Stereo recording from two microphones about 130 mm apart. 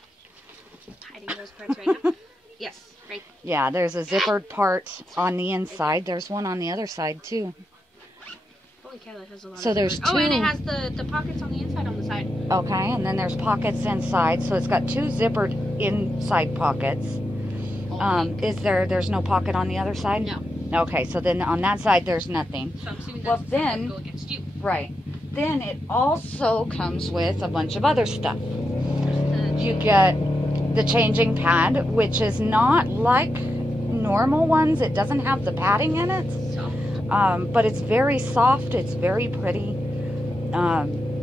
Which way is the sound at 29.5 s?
10° right (ahead or behind).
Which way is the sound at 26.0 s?
10° left (ahead or behind).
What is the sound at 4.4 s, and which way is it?
Speech, 20° right (ahead or behind).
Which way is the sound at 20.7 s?
10° right (ahead or behind).